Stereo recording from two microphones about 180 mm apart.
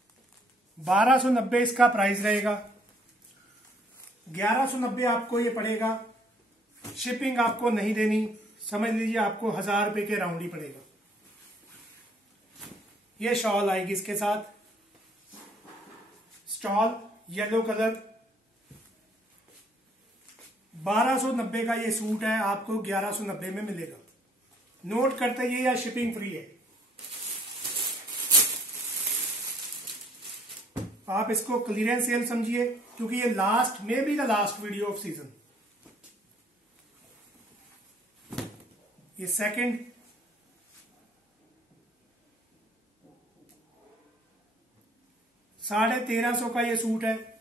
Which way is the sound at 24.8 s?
Centre (ahead or behind).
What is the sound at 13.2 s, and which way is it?
Speech, centre (ahead or behind).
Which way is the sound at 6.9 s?
Centre (ahead or behind).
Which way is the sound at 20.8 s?
Centre (ahead or behind).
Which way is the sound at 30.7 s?
15° right (ahead or behind).